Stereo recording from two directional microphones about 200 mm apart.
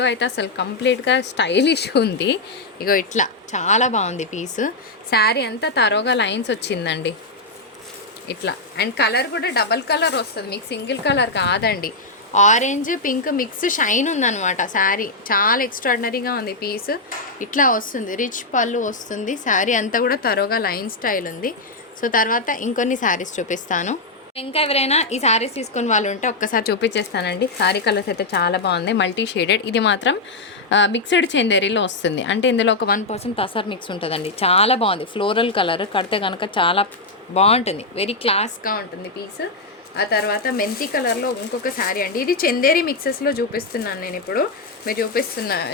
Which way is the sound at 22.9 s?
40° left (ahead or behind).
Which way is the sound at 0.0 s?
60° left (ahead or behind).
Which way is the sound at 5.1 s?
50° left (ahead or behind).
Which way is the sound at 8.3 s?
55° left (ahead or behind).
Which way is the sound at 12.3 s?
35° left (ahead or behind).